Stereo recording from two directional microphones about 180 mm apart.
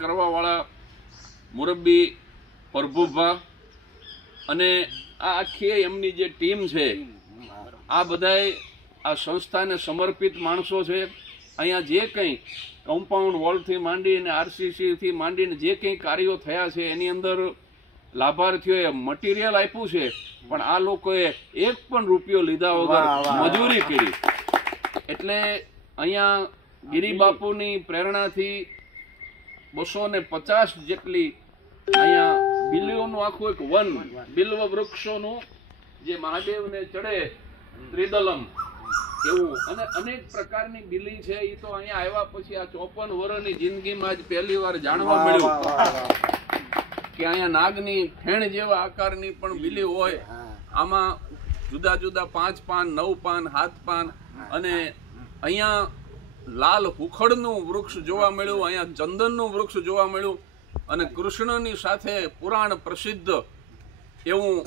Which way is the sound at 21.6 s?
35° right (ahead or behind).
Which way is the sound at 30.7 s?
45° right (ahead or behind).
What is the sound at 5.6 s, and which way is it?
A man's voice, 35° right (ahead or behind).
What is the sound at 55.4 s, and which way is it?
A man's voice, 50° right (ahead or behind).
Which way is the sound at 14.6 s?
45° right (ahead or behind).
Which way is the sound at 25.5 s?
45° right (ahead or behind).